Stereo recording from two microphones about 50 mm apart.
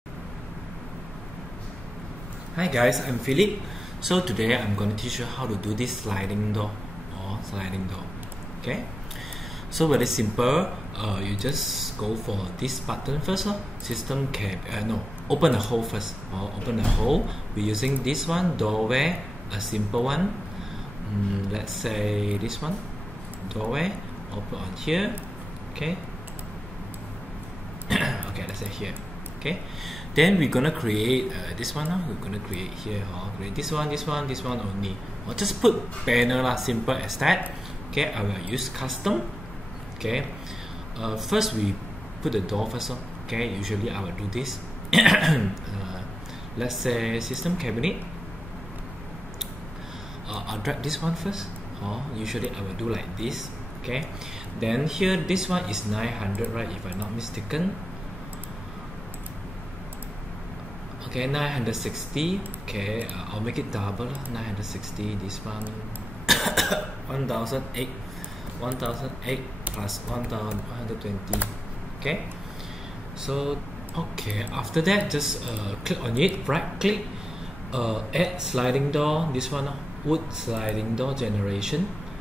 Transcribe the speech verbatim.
Hi guys, I'm Philip. So today I'm going to teach you how to do this sliding door or sliding door. Okay, so very simple. Uh, you just go for this button first. Uh, system cap. Uh, no, open the hole first. Or open the hole. We're using this one, doorway, a simple one. Um, let's say this one, doorway. Open on here. Okay. Okay, let's say here. Okay, then we're gonna create uh, this one. Uh, we're gonna create here. Or create this one, this one, this one only. Or just put banner lah, simple as that. Okay, I will use custom. Okay, uh, first we put the door first. Okay, usually I will do this. uh, let's say system cabinet. Uh, I'll drag this one first. Or usually I will do like this. Okay, then here this one is nine hundred, right? If I'm not mistaken. Okay, nine hundred sixty. Okay, uh, I'll make it double. nine hundred sixty. This one, one thousand eight. one thousand eight plus one thousand one hundred twenty. Okay. So, okay. After that, just uh, click on it. Right click. Uh, add sliding door. This one, wood sliding door generation.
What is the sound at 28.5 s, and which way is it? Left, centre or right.
Speech, centre.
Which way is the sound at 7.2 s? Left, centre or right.
Centre.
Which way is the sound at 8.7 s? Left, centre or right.
Centre.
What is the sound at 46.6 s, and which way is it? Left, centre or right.
Speech, centre.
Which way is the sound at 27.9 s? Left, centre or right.
Centre.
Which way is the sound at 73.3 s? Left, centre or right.
Centre.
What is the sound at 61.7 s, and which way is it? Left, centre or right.
Speech, centre.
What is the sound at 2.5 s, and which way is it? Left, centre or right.
Speech, centre.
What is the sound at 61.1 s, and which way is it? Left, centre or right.
Speech, centre.